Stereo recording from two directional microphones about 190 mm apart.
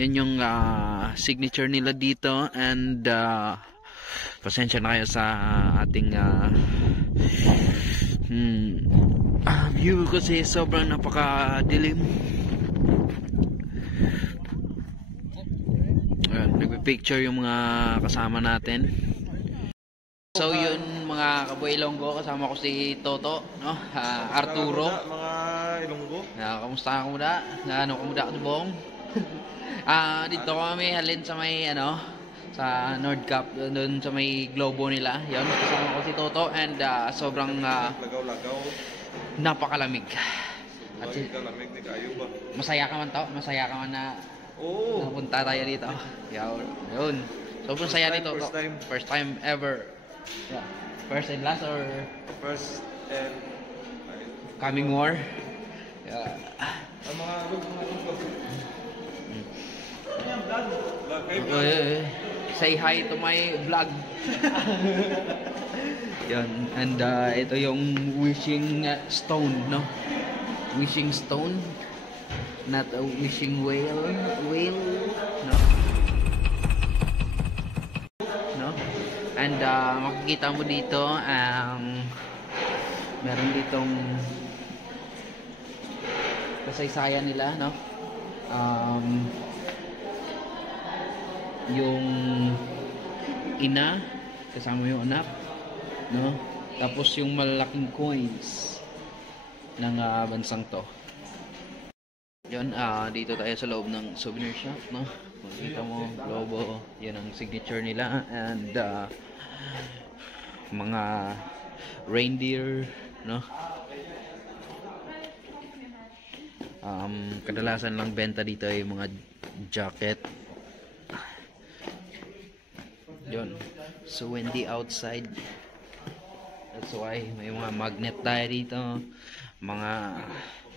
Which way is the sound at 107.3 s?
5° right (ahead or behind).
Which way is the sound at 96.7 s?
35° left (ahead or behind).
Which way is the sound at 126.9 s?
Centre (ahead or behind).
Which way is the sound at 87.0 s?
20° left (ahead or behind).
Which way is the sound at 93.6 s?
45° left (ahead or behind).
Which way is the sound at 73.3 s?
15° left (ahead or behind).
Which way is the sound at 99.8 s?
30° left (ahead or behind).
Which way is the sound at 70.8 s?
15° left (ahead or behind).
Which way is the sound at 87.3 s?
20° left (ahead or behind).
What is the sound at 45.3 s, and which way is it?
A man's voice, 5° left (ahead or behind).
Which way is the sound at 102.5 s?
Centre (ahead or behind).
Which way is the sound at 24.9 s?
25° right (ahead or behind).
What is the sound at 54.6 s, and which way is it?
A man's voice, centre (ahead or behind).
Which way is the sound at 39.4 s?
Centre (ahead or behind).